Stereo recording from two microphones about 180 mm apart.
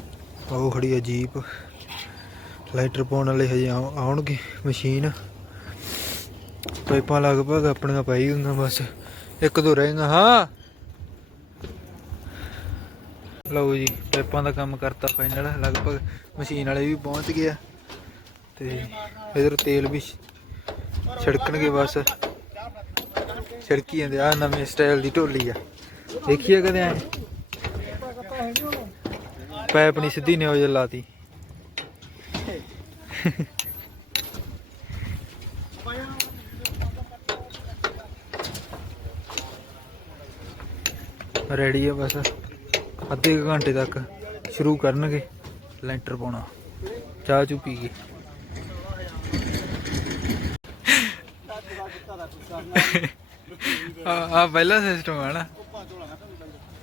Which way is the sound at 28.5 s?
50° right (ahead or behind).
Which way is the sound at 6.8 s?
5° right (ahead or behind).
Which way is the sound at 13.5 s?
5° left (ahead or behind).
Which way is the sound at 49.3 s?
60° right (ahead or behind).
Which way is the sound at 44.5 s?
15° right (ahead or behind).